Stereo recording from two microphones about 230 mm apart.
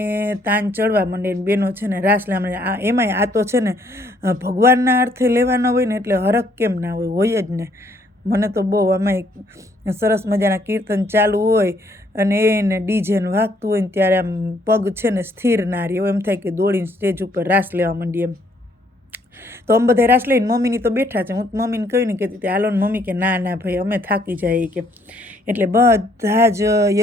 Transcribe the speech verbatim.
તાન ચડવા માંડે ને બેનો છે ને રાસ લેવા માંડે. આ એમાંય આ તો છે ને ભગવાનના અર્થે લેવાના હોય ને એટલે હરખ કેમ ના હોય, હોય જ ને. મને તો બહુ આમાં સરસ મજાના કીર્તન ચાલુ હોય અને એને ડીજેને વાગતું હોય ને ત્યારે આમ પગ છે ને સ્થિર ના રહે, એમ થાય કે દોડીને સ્ટેજ ઉપર રાસ લેવા માંડી એમ. તો અમે બધા રાસ લઈને મમ્મીની તો બેઠા છે. હું મમ્મીને કહ્યું ને કહેતી હતી હાલો ને મમ્મી કે ના ના ભાઈ અમે થાકી જાય કે. એટલે બધા જ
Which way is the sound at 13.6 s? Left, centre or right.
Centre.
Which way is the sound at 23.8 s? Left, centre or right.
Centre.